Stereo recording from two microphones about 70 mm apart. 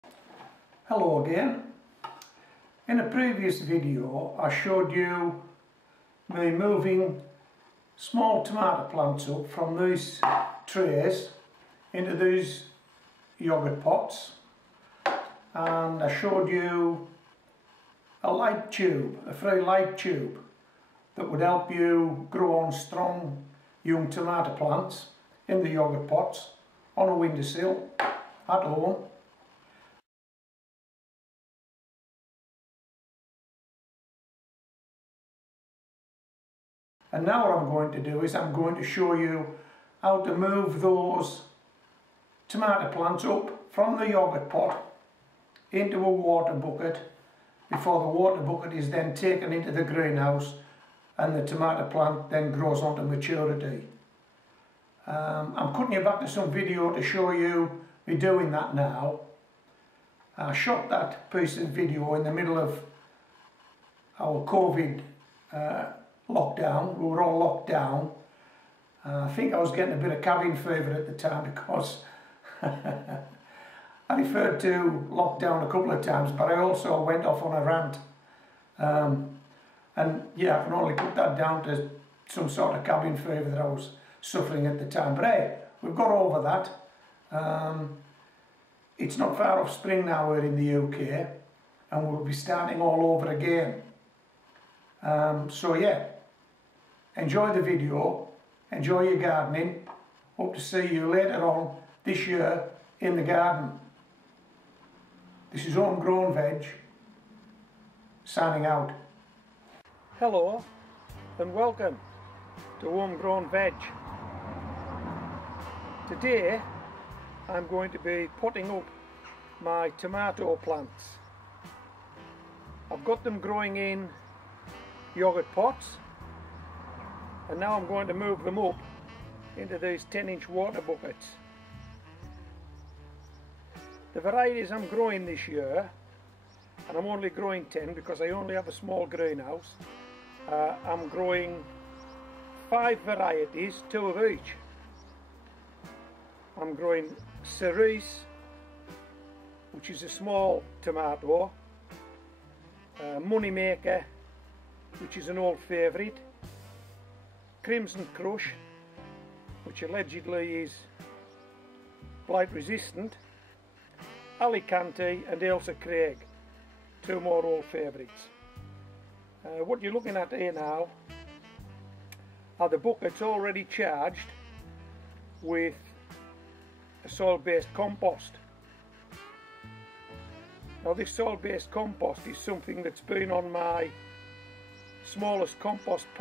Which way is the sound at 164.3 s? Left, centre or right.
Right.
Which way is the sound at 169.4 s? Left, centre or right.
Right.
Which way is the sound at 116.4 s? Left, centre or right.
Right.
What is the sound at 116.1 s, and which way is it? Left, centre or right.
Speech, right.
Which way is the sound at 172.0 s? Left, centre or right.
Right.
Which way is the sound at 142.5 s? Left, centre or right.
Right.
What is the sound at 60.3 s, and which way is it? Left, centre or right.
Speech, centre.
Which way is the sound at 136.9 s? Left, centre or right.
Right.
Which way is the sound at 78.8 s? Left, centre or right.
Centre.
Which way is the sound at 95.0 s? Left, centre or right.
Centre.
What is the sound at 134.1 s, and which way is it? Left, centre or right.
Speech, right.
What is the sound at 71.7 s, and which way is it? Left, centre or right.
Speech, centre.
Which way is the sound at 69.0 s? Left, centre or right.
Centre.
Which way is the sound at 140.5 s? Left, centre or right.
Right.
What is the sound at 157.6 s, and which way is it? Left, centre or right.
Speech, right.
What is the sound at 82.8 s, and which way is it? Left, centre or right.
Speech, centre.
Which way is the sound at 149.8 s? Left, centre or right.
Right.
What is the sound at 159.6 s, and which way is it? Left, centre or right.
Speech, right.